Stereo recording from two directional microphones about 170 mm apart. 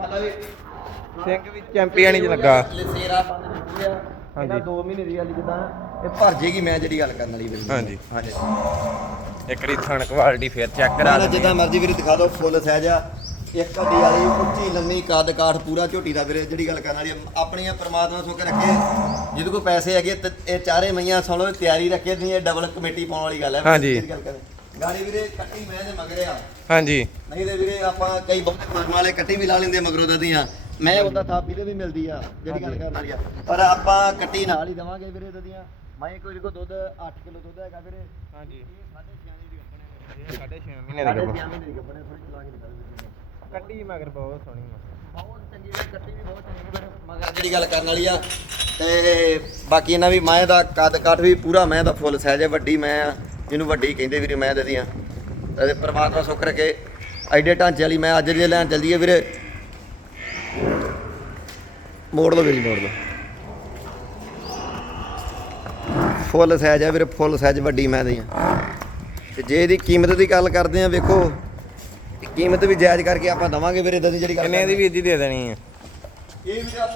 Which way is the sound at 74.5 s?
10° left (ahead or behind).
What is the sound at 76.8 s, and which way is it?
Speech, 10° left (ahead or behind).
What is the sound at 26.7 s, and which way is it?
A man's voice, 5° left (ahead or behind).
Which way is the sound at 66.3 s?
5° right (ahead or behind).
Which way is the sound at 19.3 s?
10° left (ahead or behind).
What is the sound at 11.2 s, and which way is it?
A man's voice, 40° left (ahead or behind).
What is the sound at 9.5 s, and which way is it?
Speech, centre (ahead or behind).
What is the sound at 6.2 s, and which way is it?
A man's voice, 60° left (ahead or behind).